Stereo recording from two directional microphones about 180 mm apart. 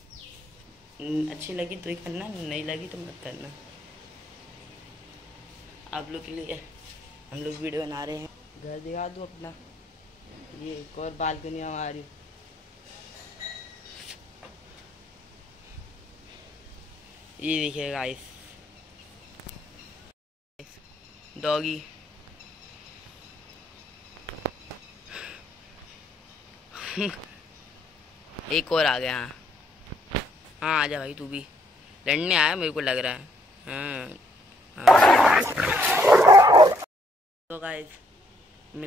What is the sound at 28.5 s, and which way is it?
Speech, 5° left (ahead or behind).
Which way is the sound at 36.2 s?
20° right (ahead or behind).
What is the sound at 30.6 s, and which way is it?
Speech, 5° right (ahead or behind).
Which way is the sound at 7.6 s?
15° right (ahead or behind).